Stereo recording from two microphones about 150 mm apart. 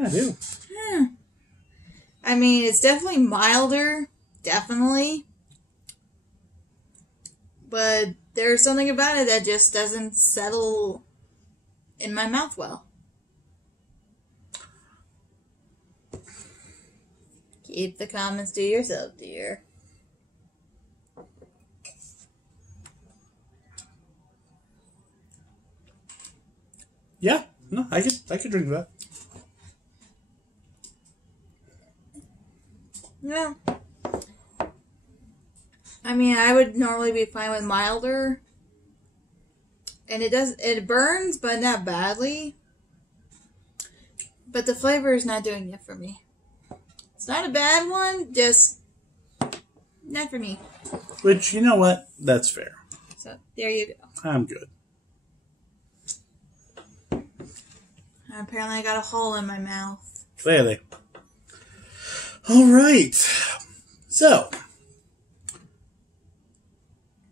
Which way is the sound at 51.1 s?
25° right (ahead or behind).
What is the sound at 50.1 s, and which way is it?
Speech, 10° left (ahead or behind).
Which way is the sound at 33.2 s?
15° left (ahead or behind).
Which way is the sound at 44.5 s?
15° left (ahead or behind).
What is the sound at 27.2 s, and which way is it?
Speech, 30° right (ahead or behind).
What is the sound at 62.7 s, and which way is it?
Speech, 30° right (ahead or behind).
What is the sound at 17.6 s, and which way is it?
A woman's voice, 10° left (ahead or behind).